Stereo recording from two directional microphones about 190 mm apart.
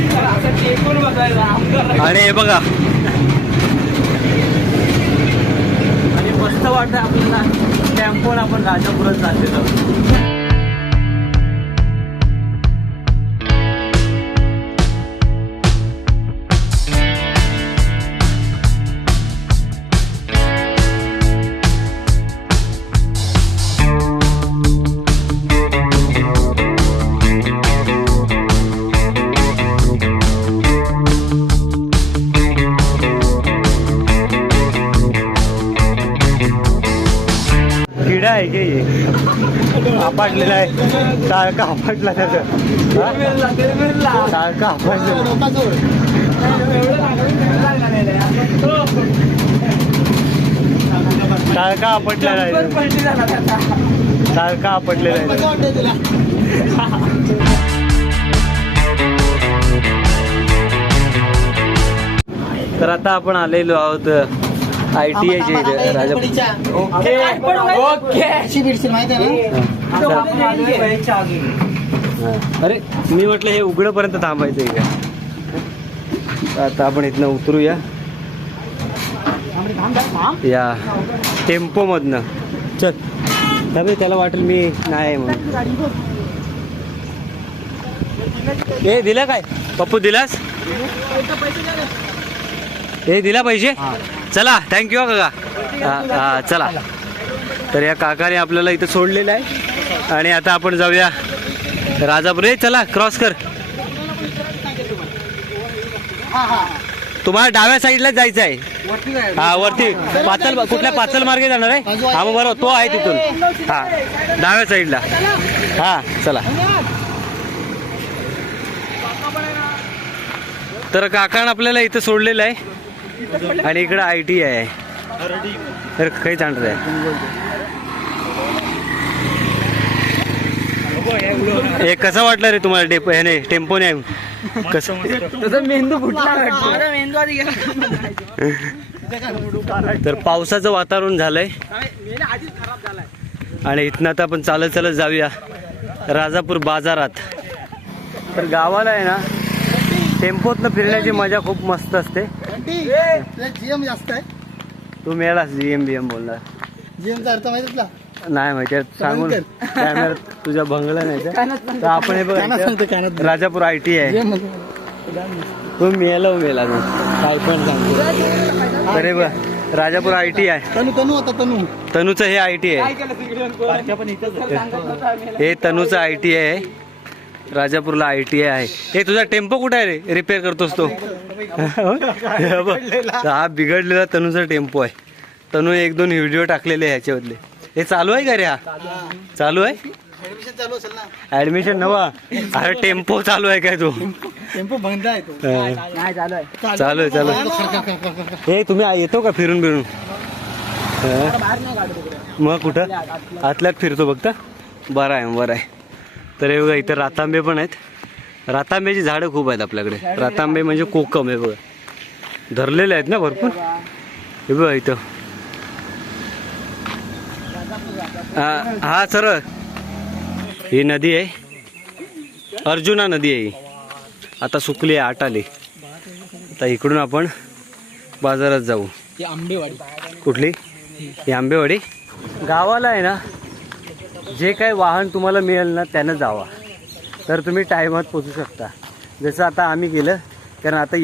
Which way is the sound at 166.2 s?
30° left (ahead or behind).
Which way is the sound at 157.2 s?
45° right (ahead or behind).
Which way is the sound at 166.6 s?
15° right (ahead or behind).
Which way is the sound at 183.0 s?
15° left (ahead or behind).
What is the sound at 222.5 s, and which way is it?
Speech, centre (ahead or behind).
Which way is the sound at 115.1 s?
50° left (ahead or behind).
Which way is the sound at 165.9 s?
15° left (ahead or behind).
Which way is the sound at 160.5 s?
25° left (ahead or behind).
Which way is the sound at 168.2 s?
60° right (ahead or behind).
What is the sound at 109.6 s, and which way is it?
A man's voice, 15° left (ahead or behind).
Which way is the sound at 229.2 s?
40° left (ahead or behind).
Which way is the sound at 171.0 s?
25° right (ahead or behind).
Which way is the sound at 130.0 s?
55° left (ahead or behind).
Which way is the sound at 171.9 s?
Centre (ahead or behind).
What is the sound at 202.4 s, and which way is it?
Speech, 15° right (ahead or behind).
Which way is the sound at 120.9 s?
5° left (ahead or behind).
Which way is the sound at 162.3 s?
20° right (ahead or behind).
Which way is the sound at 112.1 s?
5° left (ahead or behind).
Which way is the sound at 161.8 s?
Centre (ahead or behind).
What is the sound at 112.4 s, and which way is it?
A man's voice, 20° left (ahead or behind).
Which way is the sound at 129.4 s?
35° left (ahead or behind).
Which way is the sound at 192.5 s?
10° left (ahead or behind).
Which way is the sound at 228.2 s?
5° right (ahead or behind).